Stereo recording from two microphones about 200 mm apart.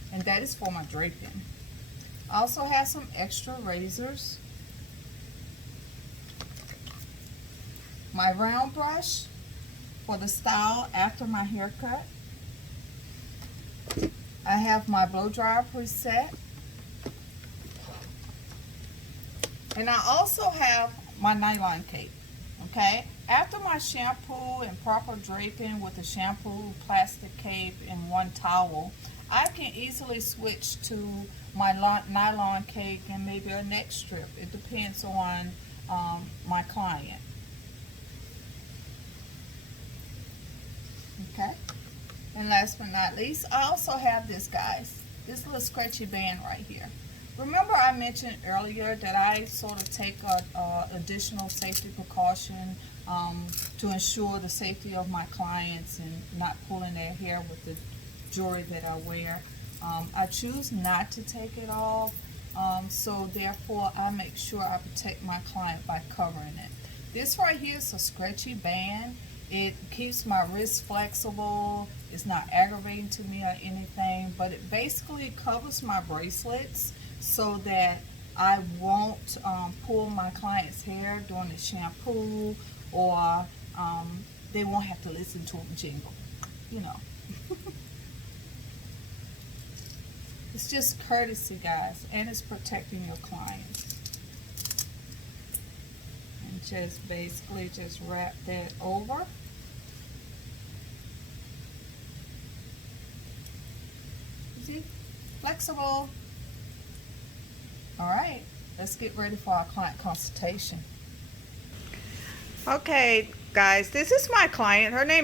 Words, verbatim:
and that is for my draping. I also have some extra razors, my round brush for the style after my haircut. I have my blow dryer preset, and I also have my nylon cape. Okay, after my shampoo and proper draping with the shampoo, plastic cape, and one towel, I can easily switch to my nylon cape and maybe a neck strip. It depends on um, my client. Okay, and last but not least, I also have this, guys, this little scratchy band right here. Remember I mentioned earlier that I sort of take a, a additional safety precaution um, to ensure the safety of my clients and not pulling their hair with the jewelry that I wear. Um, I choose not to take it off, um, so therefore I make sure I protect my client by covering it. This right here is a scratchy band. It keeps my wrist flexible. It's not aggravating to me or anything, but it basically covers my bracelets so that I won't um, pull my client's hair during the shampoo, or um, they won't have to listen to them jingle, you know. It's just courtesy, guys, and it's protecting your clients. And just basically just wrap that over. See? Flexible. All right, let's get ready for our client consultation. Okay, guys, this is my client. Her name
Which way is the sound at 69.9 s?
30° left (ahead or behind).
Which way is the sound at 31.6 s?
30° left (ahead or behind).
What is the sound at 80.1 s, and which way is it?
A woman's voice, 30° left (ahead or behind).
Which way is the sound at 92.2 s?
30° left (ahead or behind).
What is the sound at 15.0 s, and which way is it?
A woman's voice, 25° left (ahead or behind).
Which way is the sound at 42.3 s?
35° left (ahead or behind).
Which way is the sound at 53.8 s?
30° left (ahead or behind).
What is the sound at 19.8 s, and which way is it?
A woman's voice, 35° left (ahead or behind).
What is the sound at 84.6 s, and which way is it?
A woman's voice, 30° left (ahead or behind).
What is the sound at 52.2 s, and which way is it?
Speech, 30° left (ahead or behind).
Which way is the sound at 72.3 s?
30° left (ahead or behind).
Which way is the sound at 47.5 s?
35° left (ahead or behind).